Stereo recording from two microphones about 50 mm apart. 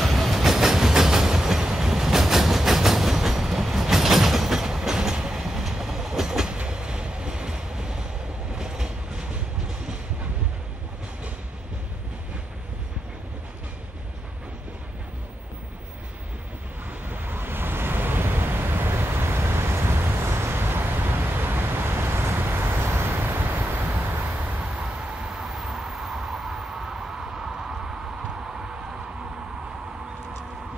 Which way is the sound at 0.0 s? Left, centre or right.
Centre.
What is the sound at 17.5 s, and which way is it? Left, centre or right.
Vehicle, right.